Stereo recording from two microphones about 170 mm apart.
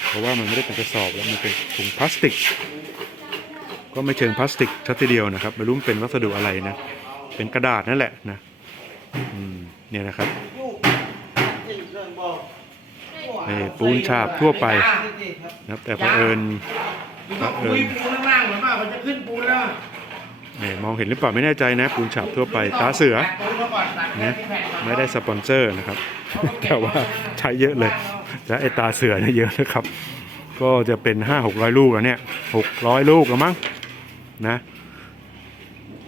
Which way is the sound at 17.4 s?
10° right (ahead or behind).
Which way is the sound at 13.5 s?
5° left (ahead or behind).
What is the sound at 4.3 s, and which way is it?
A man's voice, 5° left (ahead or behind).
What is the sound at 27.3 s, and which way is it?
Speech, 20° left (ahead or behind).